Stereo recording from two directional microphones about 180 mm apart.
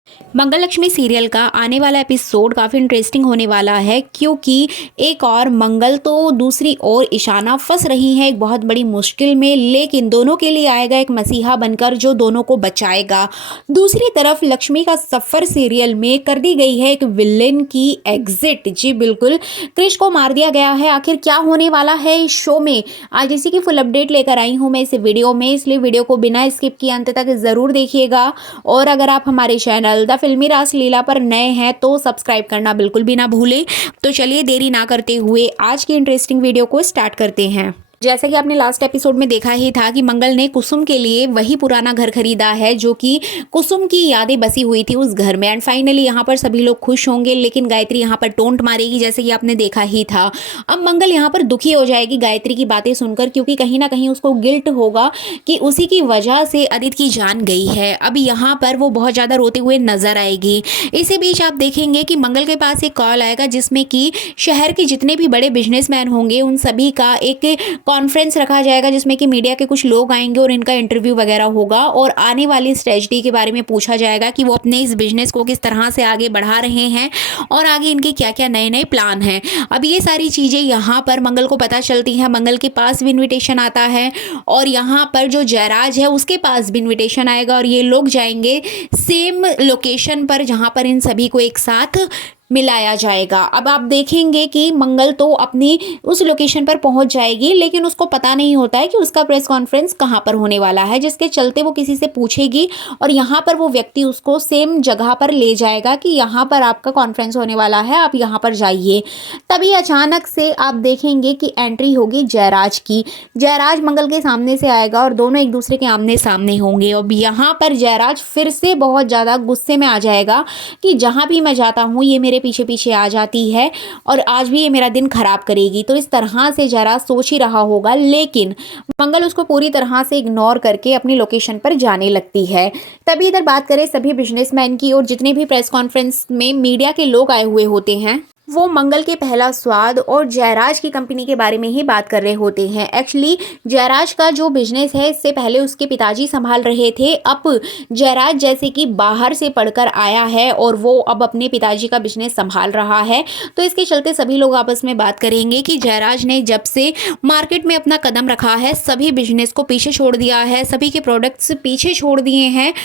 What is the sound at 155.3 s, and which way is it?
A woman's voice, 65° right (ahead or behind).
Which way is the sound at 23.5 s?
25° right (ahead or behind).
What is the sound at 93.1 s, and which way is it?
Speech, 35° right (ahead or behind).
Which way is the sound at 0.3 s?
45° right (ahead or behind).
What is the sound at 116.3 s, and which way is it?
Speech, 50° right (ahead or behind).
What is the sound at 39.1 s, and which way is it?
A woman's voice, 45° right (ahead or behind).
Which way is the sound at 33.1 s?
60° right (ahead or behind).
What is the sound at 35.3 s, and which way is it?
Speech, 35° right (ahead or behind).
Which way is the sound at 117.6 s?
30° right (ahead or behind).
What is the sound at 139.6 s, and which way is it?
A woman's voice, 15° right (ahead or behind).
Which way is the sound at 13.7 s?
30° right (ahead or behind).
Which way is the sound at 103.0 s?
25° right (ahead or behind).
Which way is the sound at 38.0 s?
25° right (ahead or behind).